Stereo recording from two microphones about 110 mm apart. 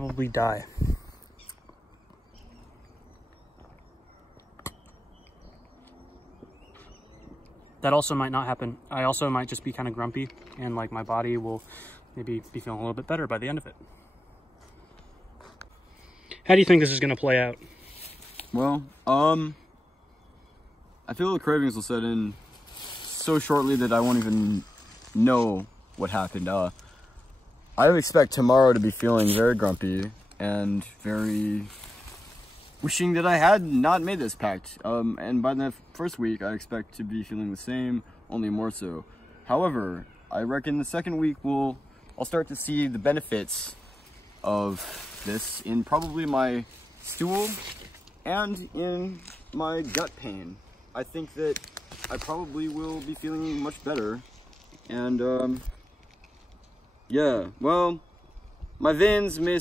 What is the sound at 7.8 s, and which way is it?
Speech, 10° left (ahead or behind).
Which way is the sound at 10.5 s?
15° left (ahead or behind).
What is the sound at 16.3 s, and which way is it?
Speech, 5° right (ahead or behind).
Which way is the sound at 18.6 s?
5° left (ahead or behind).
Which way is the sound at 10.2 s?
Centre (ahead or behind).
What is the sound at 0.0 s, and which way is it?
Speech, 20° left (ahead or behind).